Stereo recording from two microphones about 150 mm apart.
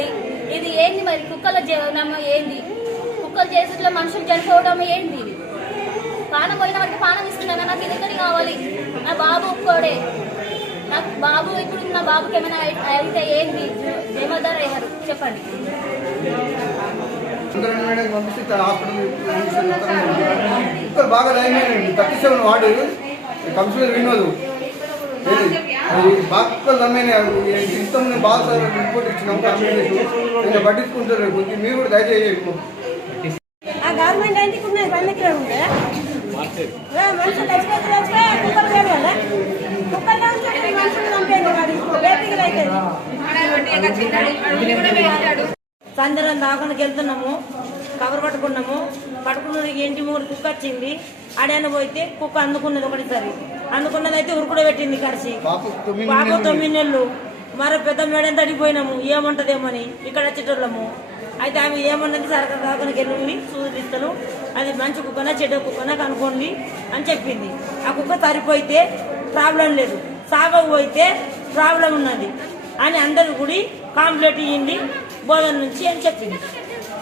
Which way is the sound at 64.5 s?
40° left (ahead or behind).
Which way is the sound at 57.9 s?
40° left (ahead or behind).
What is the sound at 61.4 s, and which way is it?
A man's voice, 40° left (ahead or behind).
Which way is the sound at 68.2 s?
45° left (ahead or behind).